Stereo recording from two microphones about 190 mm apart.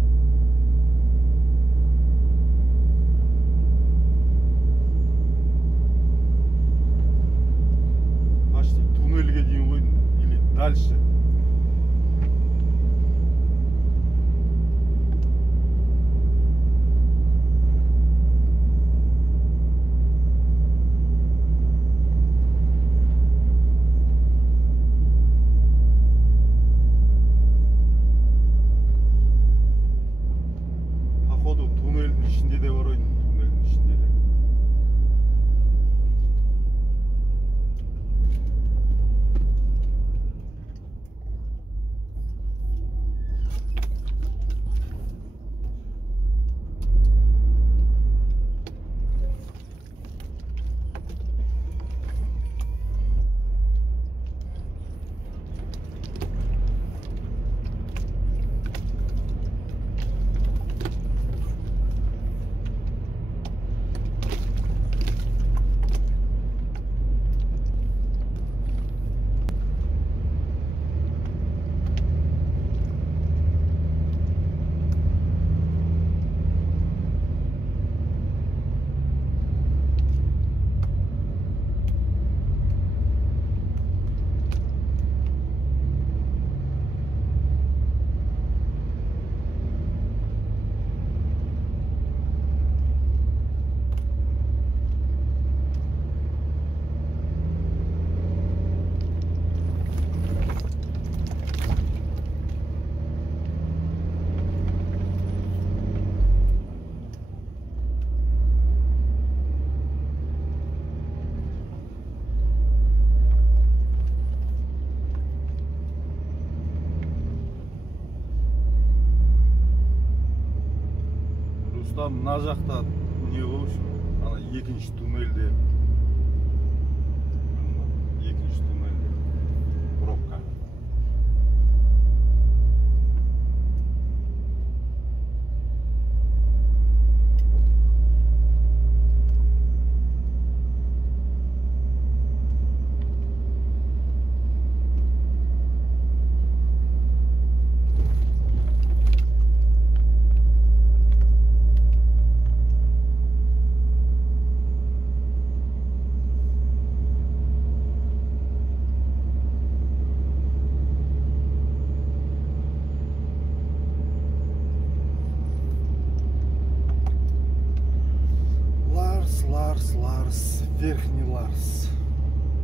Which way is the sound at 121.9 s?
20° left (ahead or behind).